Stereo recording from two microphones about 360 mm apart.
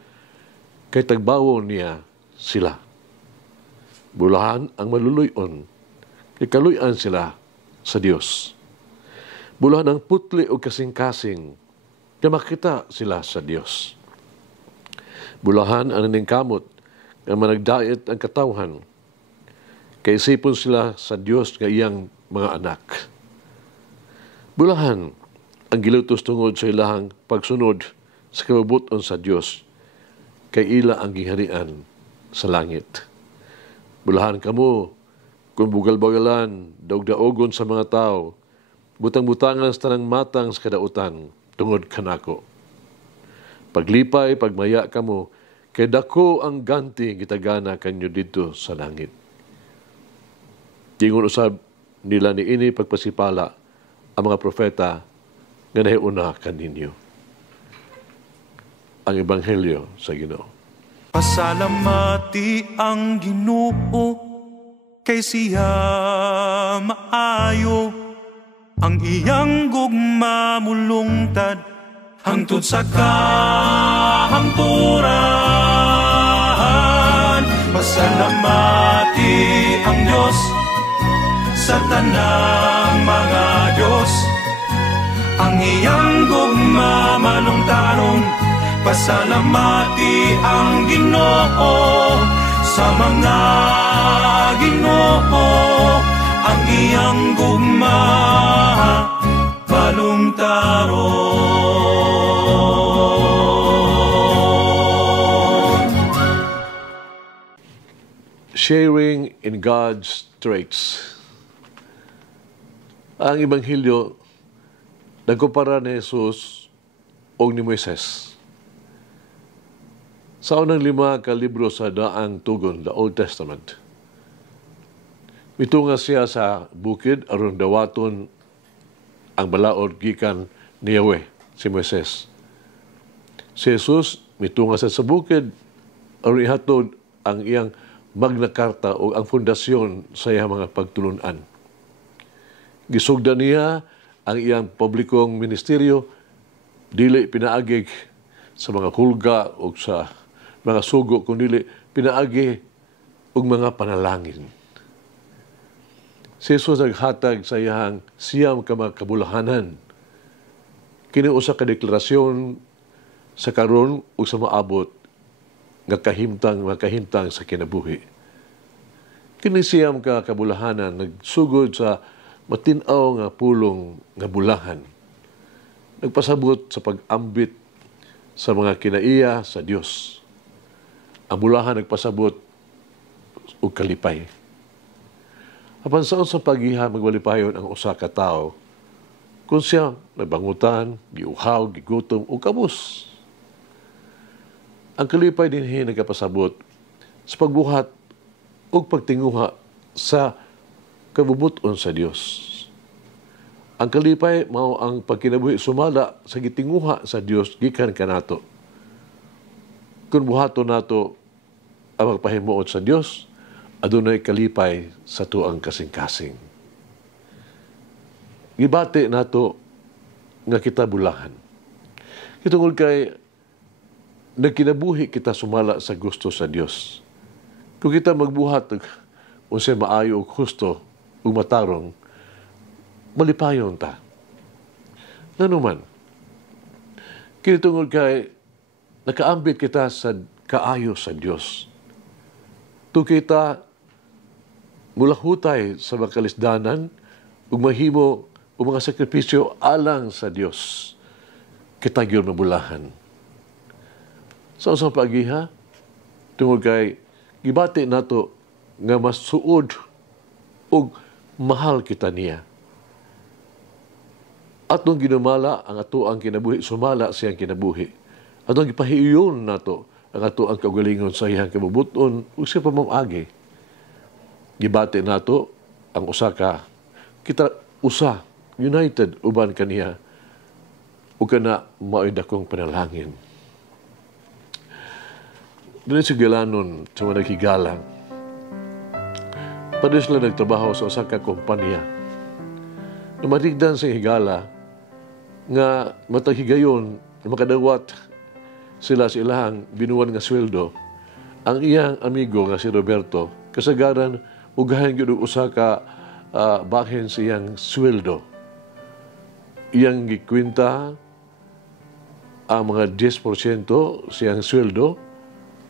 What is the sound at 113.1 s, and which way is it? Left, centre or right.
A man's voice, centre.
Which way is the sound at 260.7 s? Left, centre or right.
Centre.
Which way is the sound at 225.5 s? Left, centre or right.
Centre.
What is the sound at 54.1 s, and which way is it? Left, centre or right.
A man's voice, centre.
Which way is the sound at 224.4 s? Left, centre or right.
Centre.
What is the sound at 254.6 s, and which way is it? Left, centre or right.
A man's voice, centre.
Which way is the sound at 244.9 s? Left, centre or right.
Centre.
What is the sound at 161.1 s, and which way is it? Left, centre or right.
Speech, centre.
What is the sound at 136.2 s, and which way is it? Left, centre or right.
Speech, centre.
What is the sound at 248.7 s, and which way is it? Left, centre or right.
A man's voice, centre.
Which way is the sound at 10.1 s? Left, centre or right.
Centre.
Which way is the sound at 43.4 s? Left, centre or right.
Centre.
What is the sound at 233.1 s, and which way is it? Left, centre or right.
A man's voice, centre.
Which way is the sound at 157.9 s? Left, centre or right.
Centre.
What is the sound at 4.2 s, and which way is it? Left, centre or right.
A man's voice, centre.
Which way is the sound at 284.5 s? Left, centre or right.
Centre.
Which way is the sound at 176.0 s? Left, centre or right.
Centre.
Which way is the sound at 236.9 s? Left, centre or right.
Centre.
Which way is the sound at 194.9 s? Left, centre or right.
Centre.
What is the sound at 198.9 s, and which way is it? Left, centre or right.
Speech, centre.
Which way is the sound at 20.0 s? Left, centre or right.
Centre.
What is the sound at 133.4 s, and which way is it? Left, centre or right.
Speech, centre.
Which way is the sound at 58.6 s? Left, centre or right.
Centre.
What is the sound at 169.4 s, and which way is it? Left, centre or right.
A man's voice, centre.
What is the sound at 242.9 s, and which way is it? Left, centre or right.
Speech, centre.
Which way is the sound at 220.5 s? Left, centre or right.
Centre.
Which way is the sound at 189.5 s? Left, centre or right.
Centre.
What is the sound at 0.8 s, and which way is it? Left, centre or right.
Speech, centre.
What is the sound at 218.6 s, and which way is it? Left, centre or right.
Speech, centre.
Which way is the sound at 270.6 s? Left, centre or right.
Centre.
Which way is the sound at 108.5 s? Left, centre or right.
Centre.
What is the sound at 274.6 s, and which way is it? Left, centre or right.
Speech, centre.